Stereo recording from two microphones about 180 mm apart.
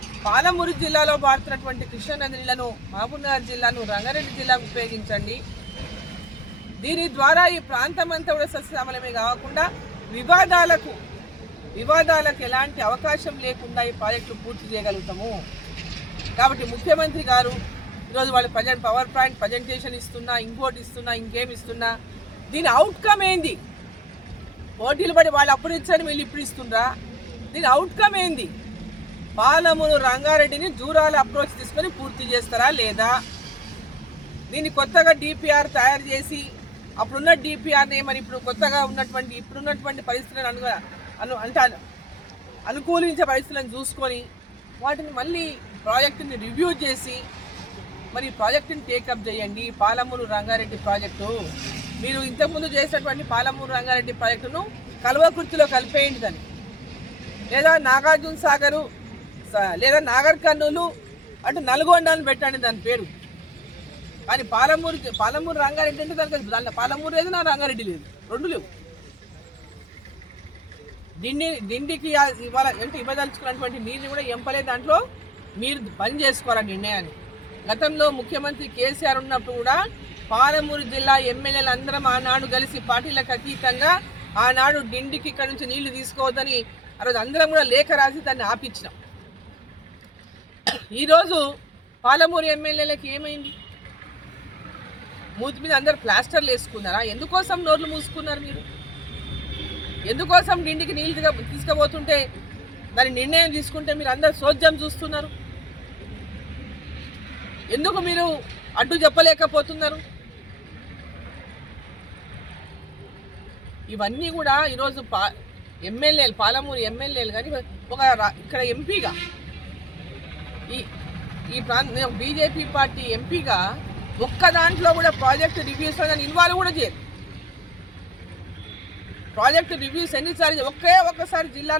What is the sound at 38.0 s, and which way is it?
Speech, 15° left (ahead or behind).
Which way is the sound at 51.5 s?
60° left (ahead or behind).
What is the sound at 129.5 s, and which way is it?
Speech, 10° left (ahead or behind).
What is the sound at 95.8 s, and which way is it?
A man's voice, 10° left (ahead or behind).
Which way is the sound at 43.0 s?
10° left (ahead or behind).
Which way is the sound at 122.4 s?
15° left (ahead or behind).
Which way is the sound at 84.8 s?
45° left (ahead or behind).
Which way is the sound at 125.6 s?
45° left (ahead or behind).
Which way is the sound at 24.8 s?
10° left (ahead or behind).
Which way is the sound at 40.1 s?
15° left (ahead or behind).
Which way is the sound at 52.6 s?
10° left (ahead or behind).